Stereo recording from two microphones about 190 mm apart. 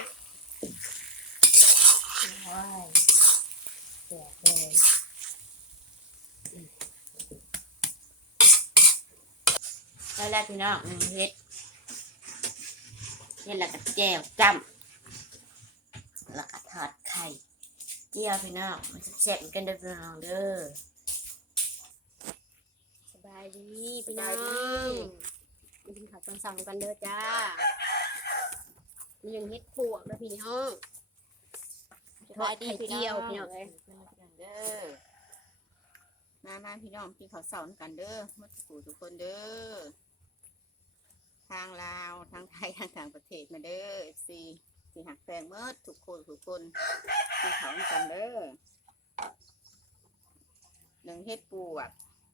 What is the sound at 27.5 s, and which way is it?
Chicken, 55° left (ahead or behind).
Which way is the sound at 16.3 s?
15° right (ahead or behind).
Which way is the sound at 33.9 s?
20° right (ahead or behind).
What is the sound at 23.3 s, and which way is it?
Speech, 10° right (ahead or behind).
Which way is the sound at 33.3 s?
Centre (ahead or behind).